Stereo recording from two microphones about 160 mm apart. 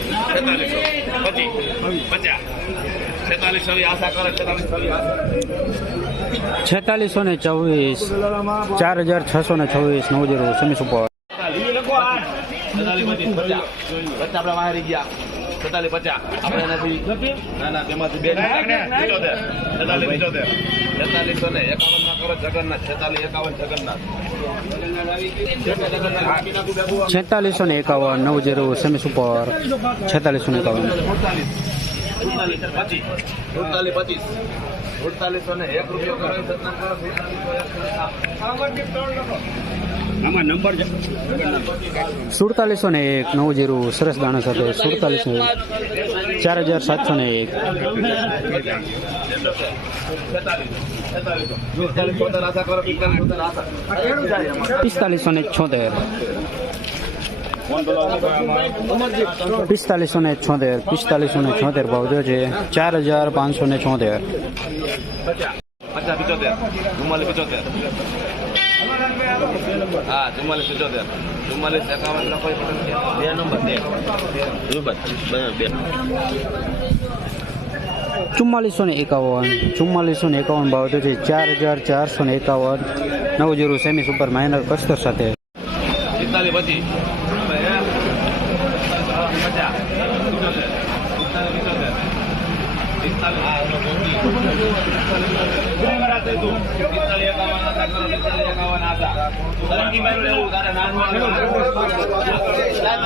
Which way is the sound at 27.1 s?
25° right (ahead or behind).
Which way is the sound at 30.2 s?
Centre (ahead or behind).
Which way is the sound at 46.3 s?
25° right (ahead or behind).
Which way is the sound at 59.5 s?
20° right (ahead or behind).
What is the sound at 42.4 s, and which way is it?
Speech, 15° right (ahead or behind).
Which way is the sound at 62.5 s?
Centre (ahead or behind).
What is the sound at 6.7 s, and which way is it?
A man's voice, 30° right (ahead or behind).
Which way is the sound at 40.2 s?
90° right.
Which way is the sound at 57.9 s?
45° right (ahead or behind).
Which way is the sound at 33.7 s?
20° right (ahead or behind).